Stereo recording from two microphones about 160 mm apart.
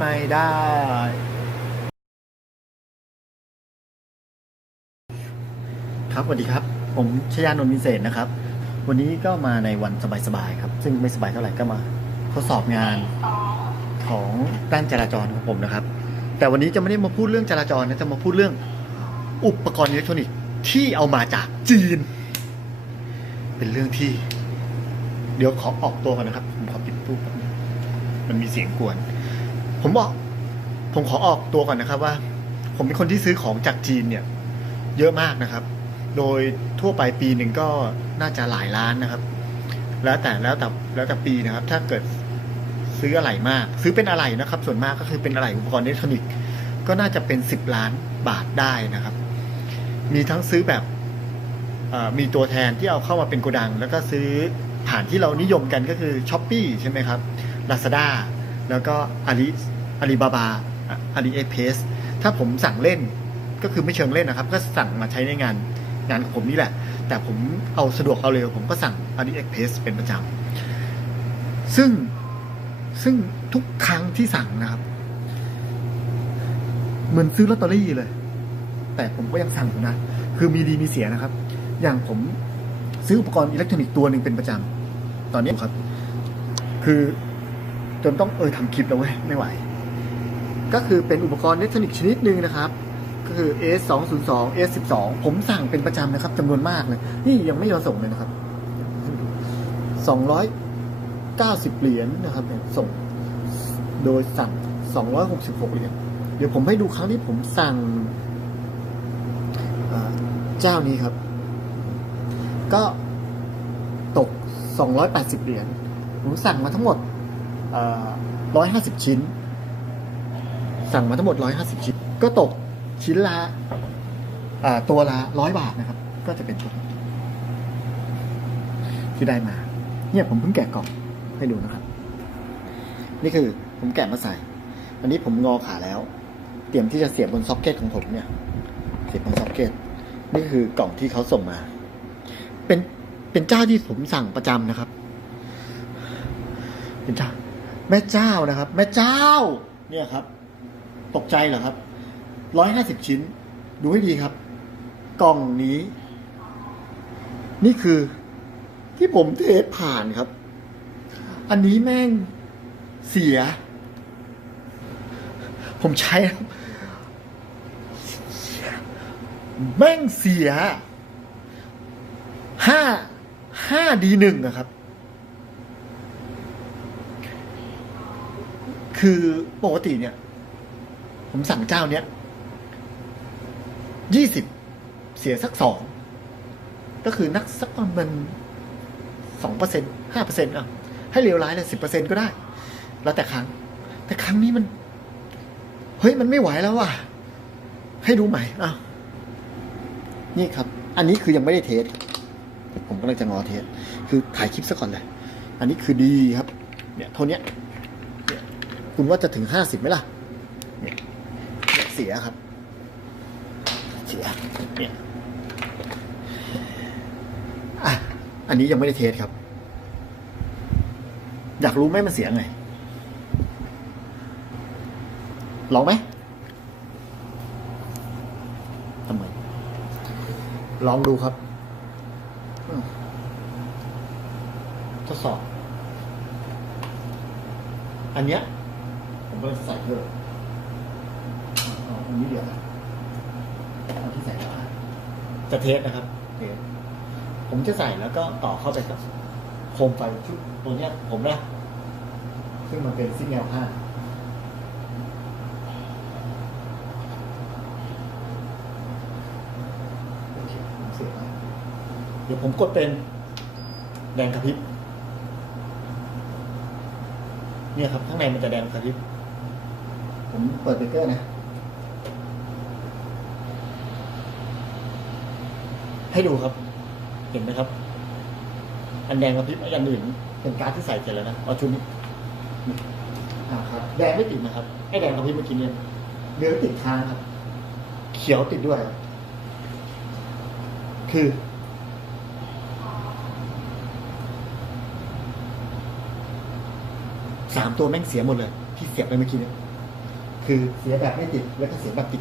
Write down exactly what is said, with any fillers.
ไม่ได้ครับสวัสดีครับผมชยานนท์วิเศษนะครับวันนี้ก็มาในวันสบายๆครับซึ่งไม่สบายเท่าไหร่ก็มาทดสอบงานของด้านจราจรของผมนะครับแต่วันนี้จะไม่ได้มาพูดเรื่องจราจรนะจะมาพูดเรื่องอุปกรณ์อิเล็กทรอนิกส์ที่เอามาจากจีนเป็นเรื่องที่เดี๋ยวขอออกตัวก่อนนะครับผมขอปิดตู้มันมีเสียงกวนผมบอกผมขอออกตัวก่อนนะครับว่าผมเป็นคนที่ซื้อของจากจีนเนี่ยเยอะมากนะครับโดยทั่วไปปีหนึ่งก็น่าจะหลายล้านนะครับแล้วแต่แล้วแต่แล้วแต่ปีนะครับถ้าเกิดซื้ออะไหล่มากซื้อเป็นอะไหล่นะครับส่วนมากก็คือเป็นอะไหล่อุปกรณ์อิเล็กทรอนิกส์ก็น่าจะเป็นสิบล้านบาทได้นะครับมีทั้งซื้อแบบมีตัวแทนที่เอาเข้ามาเป็นโกดังแล้วก็ซื้อผ่านที่เรานิยมกันก็คือ Shopee ใช่ไหมครับ Lazada แล้วก็อาลีอาลีบาบาอาลีเอ็กเพสถ้าผมสั่งเล่นก็คือไม่เชิงเล่นนะครับก็สั่งมาใช้ในงานงานของผมนี่แหละแต่ผมเอาสะดวกเอาเร็วผมก็สั่งอาลีเอ็กเพสเป็นประจำซึ่งซึ่งทุกครั้งที่สั่งนะครับเหมือนซื้อลอตเตอรี่เลยแต่ผมก็ยังสั่งนะคือมีดีมีเสียนะครับอย่างผมซื้ออุปกรณ์อิเล็กทรอนิกส์ตัวหนึ่งเป็นประจำตอนนี้ครับคือจนต้องเออทำคลิปแล้วเว้ยไม่ไหวก็คือเป็นอุปกรณ์อิเล็กทรอนิกส์ชนิดหนึ่งนะครับก็คือ เอ สองศูนย์สอง เอ สิบสอง ผมสั่งเป็นประจำนะครับจำนวนมากเลยนี่ยังไม่ยอมส่งเลยนะครับสองร้อยเก้าสิบเหรียญนะครับส่งโดยสั่งสองร้อยหกสิบหกเหรียญเดี๋ยวผมให้ดูครั้งที่ผมสั่งเจ้านี้ครับก็ตกสองร้อยแปดสิบเหรียญผมสั่งมาทั้งหมดหนึ่งร้อยห้าสิบชิ้นสั่งมาทั้งหมดหนึ่งร้อยห้าสิบชิ้นก็ตกชิ้นละตัวละร้อยบาทนะครับก็จะเป็นตัวที่ได้มาเนี่ยผมเพิ่งแกะกล่องให้ดูนะครับนี่คือผมแกะมาใส่อันนี้ผมงอขาแล้วเตรียมที่จะเสียบบนซ็อกเก็ตของผมเนี่ยเสียบบนซ็อกเก็ตนี่คือกล่องที่เขาส่งมาเป็นเป็นเจ้าที่ผมสั่งประจำนะครับเป็นเจ้าแม่เจ้านะครับแม่เจ้าเนี่ยครับตกใจเหรอครับร้อยห้าสิบชิ้นดูให้ดีครับกล่องนี้นี่คือที่ผมเทปผ่านครับอันนี้แม่งเสียผมใช้ แม่งเสียห้าห้าดีหนึ่งนะครับคือปกติเนี่ยผมสั่งเจ้าเนี้ยยี่สิบเสียสักสองก็คือนักสักประมาณสองเปอร์เซ็นต์ห้าเปอร์เซ็นต์อ่ะให้เลวร้ายเลยสิบเปอร์เซ็นต์ก็ได้แล้วแต่ครั้งแต่ครั้งนี้มันเฮ้ยมันไม่ไหวแล้วว่ะให้ดูใหม่อ่ะนี่ครับอันนี้คือยังไม่ได้เทสผมกำลังจะงอเทสคือถ่ายคลิปซะก่อนเลยอันนี้คือดีครับเนี่ยเท่านี้คุณว่าจะถึงห้าสิบไหมล่ะเนี่ยเสียครับเสียเนี่ยอ่ะอันนี้ยังไม่ได้เทสครับอยากรู้ไหมมันเสียไงลองไหมทำไมลองดูครับทดสอบอันเนี้ยผมก็ใส่เพิ่มอันนี้เดี๋ยวเอาที่ใส่จะเทสนะครับเทสผมจะใส่แล้วก็ต่อเข้าไปกับโคมไฟชุดตัวเนี้ยผมนะซึ่งมันเป็นซิกแนลห้าเดี๋ยวผมกดเป็นแดงกระพริบเนี่ยครับข้างในมันจะแดงกระพริบผมเปิดเบรกเกอร์นะให้ดูครับเห็นไหมครับอันแดงกระพริบอันอื่นเป็นการ์ดที่ใส่เสร็จแล้วนะเอาชุดนี้อ่าครับแดงไม่ติดนะครับไอ้แดงกระพริบเมื่อกี้เนี่ยเหลืองติดค้างครับเขียวติดด้วยคือสามตัวแม่งเสียหมดเลยที่เสียบไปเมื่อกี้เนี่ยคือเสียแบบไม่ติดแล้วก็เสียแบบติด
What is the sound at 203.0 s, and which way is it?
Speech, 10° right (ahead or behind).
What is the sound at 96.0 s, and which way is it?
A man's voice, 15° right (ahead or behind).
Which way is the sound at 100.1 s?
20° right (ahead or behind).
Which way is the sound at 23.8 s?
Centre (ahead or behind).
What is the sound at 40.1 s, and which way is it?
Speech, centre (ahead or behind).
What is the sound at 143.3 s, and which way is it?
A man's voice, centre (ahead or behind).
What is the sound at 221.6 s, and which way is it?
Speech, 15° right (ahead or behind).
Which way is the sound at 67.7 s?
Centre (ahead or behind).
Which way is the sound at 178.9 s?
5° right (ahead or behind).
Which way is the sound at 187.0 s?
5° right (ahead or behind).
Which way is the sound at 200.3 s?
20° right (ahead or behind).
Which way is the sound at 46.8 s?
Centre (ahead or behind).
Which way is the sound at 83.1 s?
Centre (ahead or behind).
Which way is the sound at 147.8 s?
15° right (ahead or behind).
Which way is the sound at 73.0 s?
Centre (ahead or behind).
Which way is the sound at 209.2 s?
30° right (ahead or behind).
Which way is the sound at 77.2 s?
10° right (ahead or behind).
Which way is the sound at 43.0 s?
Centre (ahead or behind).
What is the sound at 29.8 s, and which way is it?
Speech, 5° right (ahead or behind).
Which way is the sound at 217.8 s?
20° right (ahead or behind).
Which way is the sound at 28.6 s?
5° right (ahead or behind).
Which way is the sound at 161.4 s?
30° right (ahead or behind).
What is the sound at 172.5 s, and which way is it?
A woman's voice, 10° right (ahead or behind).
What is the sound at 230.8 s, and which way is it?
Speech, 40° right (ahead or behind).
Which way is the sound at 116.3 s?
25° right (ahead or behind).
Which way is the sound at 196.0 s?
5° right (ahead or behind).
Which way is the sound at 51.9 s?
Centre (ahead or behind).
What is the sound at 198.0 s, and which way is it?
A woman's voice, 5° right (ahead or behind).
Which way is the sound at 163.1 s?
30° right (ahead or behind).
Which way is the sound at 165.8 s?
5° right (ahead or behind).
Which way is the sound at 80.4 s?
10° right (ahead or behind).